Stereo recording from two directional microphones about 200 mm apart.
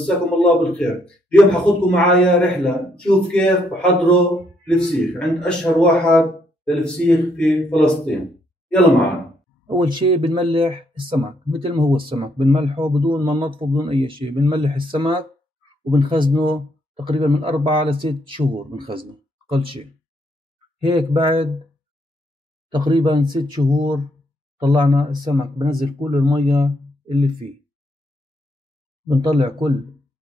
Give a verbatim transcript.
مساكم الله بالخير. اليوم حاخذكم معايا رحلة نشوف كيف بحضروا الفسيخ عند أشهر واحد للفسيخ في فلسطين. يلا معنا. أول شيء بنملح السمك مثل ما هو السمك، بنملحه بدون ما ننظفه بدون أي شيء. بنملح السمك وبنخزنه تقريبا من أربعة لست شهور، بنخزنه أقل شيء. هيك بعد تقريبا ست شهور طلعنا السمك، بنزل كل المية اللي فيه، بنطلع كل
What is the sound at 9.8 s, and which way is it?
A man's voice, 25° right (ahead or behind).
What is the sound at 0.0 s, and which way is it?
Speech, 5° left (ahead or behind).